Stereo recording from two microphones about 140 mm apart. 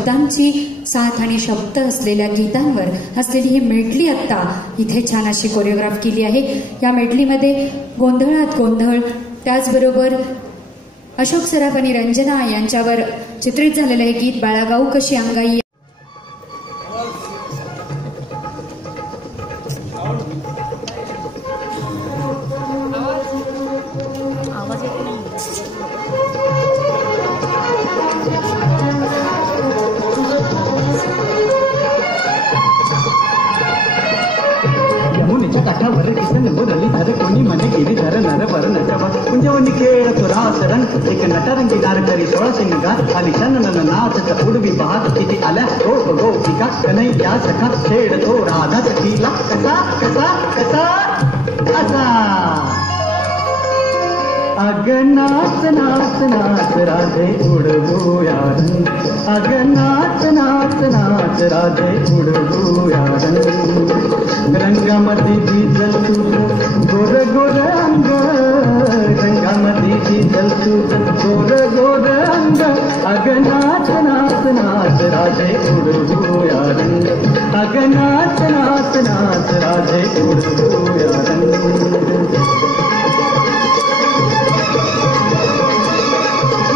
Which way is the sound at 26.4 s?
40° left (ahead or behind).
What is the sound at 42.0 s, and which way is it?
Speech, 40° left (ahead or behind).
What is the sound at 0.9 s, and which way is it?
A woman's voice, 70° left (ahead or behind).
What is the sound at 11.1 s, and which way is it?
A woman's voice, 70° left (ahead or behind).